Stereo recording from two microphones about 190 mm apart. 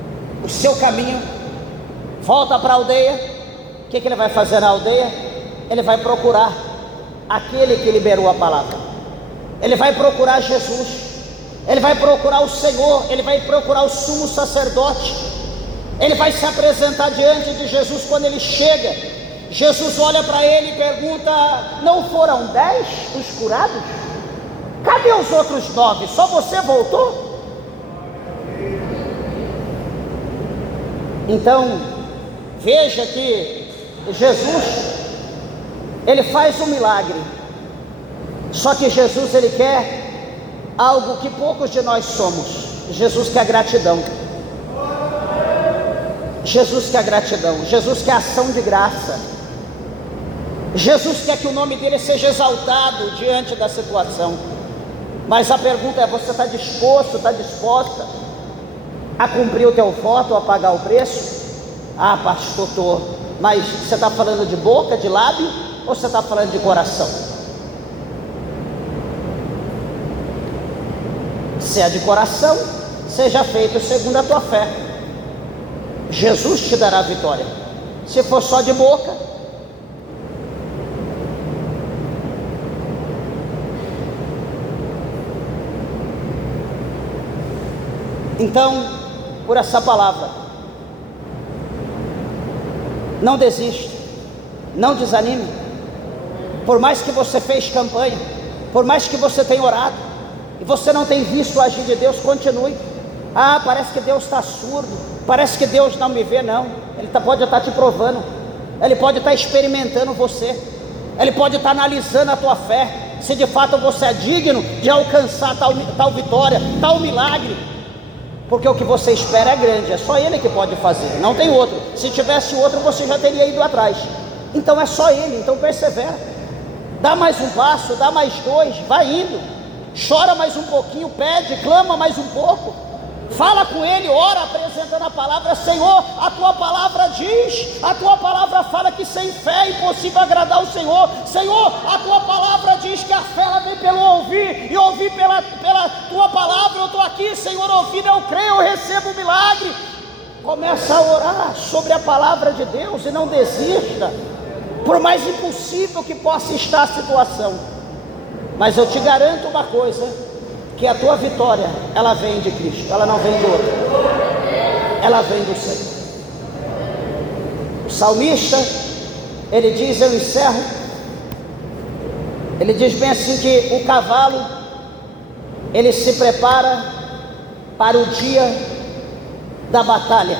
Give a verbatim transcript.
o seu caminho, volta para a aldeia. O que, que ele vai fazer na aldeia? Ele vai procurar aquele que liberou a palavra, ele vai procurar Jesus, ele vai procurar o Senhor, ele vai procurar o sumo sacerdote, ele vai se apresentar diante de Jesus. Quando ele chega, Jesus olha para ele e pergunta: não foram dez os curados? Cadê os outros nove? Só você voltou? Então, veja que Jesus, ele faz um milagre, só que Jesus, ele quer algo que poucos de nós somos. Jesus quer gratidão, Jesus quer gratidão, Jesus quer ação de graça, Jesus quer que o nome dele seja exaltado diante da situação. Mas a pergunta é: você está disposto, está disposta a cumprir o teu voto, a pagar o preço? Ah, pastor, estou. Mas você está falando de boca, de lábio, ou você está falando de coração? Se é de coração, seja feito segundo a tua fé, Jesus te dará a vitória. Se for só de boca, então, por essa palavra, não desista, não desanime. Por mais que você fez campanha, por mais que você tenha orado e você não tem visto o agir de Deus, continue. Ah, parece que Deus está surdo, parece que Deus não me vê. Não, Ele tá, pode estar te provando, Ele pode estar experimentando você, Ele pode estar analisando a tua fé, se de fato você é digno de alcançar tal, tal vitória, tal milagre. Porque o que você espera é grande, é só Ele que pode fazer, não tem outro. Se tivesse outro, você já teria ido atrás. Então é só Ele, então persevera. Dá mais um passo, dá mais dois, vai indo. Chora mais um pouquinho, pede, clama mais um pouco. Fala com Ele, ora apresentando a palavra. Senhor, a Tua palavra diz, a Tua palavra fala que sem fé é impossível agradar o Senhor. Senhor, a Tua palavra diz que a fé ela vem pelo ouvir, e ouvir pela, pela Tua palavra. Eu estou aqui, Senhor, ouvindo, eu creio, eu recebo o milagre. Começa a orar sobre a palavra de Deus e não desista, por mais impossível que possa estar a situação. Mas eu te garanto uma coisa, que a tua vitória, ela vem de Cristo, ela não vem de outro, ela vem do Senhor. O salmista, ele diz, eu encerro, ele diz bem assim que o cavalo, ele se prepara para o dia da batalha.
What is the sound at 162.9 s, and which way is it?
A man's voice, 25° right (ahead or behind).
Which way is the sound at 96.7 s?
30° right (ahead or behind).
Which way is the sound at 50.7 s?
25° right (ahead or behind).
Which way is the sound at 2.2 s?
30° right (ahead or behind).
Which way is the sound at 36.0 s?
20° right (ahead or behind).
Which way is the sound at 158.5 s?
25° right (ahead or behind).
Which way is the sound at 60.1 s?
25° right (ahead or behind).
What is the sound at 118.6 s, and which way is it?
A man's voice, 25° right (ahead or behind).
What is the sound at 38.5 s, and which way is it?
A man's voice, 20° right (ahead or behind).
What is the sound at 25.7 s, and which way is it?
A man's voice, 15° right (ahead or behind).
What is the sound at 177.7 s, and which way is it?
A man's voice, 25° right (ahead or behind).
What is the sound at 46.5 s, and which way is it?
Speech, 25° right (ahead or behind).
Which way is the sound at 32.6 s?
30° right (ahead or behind).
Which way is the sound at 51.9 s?
35° right (ahead or behind).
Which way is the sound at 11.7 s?
25° right (ahead or behind).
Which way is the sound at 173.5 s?
25° right (ahead or behind).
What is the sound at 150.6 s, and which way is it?
Speech, 30° right (ahead or behind).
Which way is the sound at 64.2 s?
25° right (ahead or behind).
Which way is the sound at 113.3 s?
30° right (ahead or behind).